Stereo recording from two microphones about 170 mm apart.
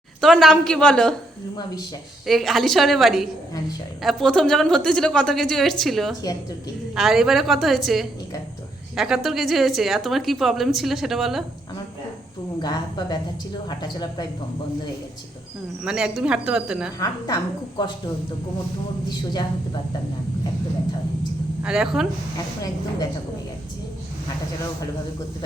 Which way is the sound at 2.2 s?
Centre (ahead or behind).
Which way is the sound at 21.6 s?
5° right (ahead or behind).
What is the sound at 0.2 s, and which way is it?
A woman's voice, centre (ahead or behind).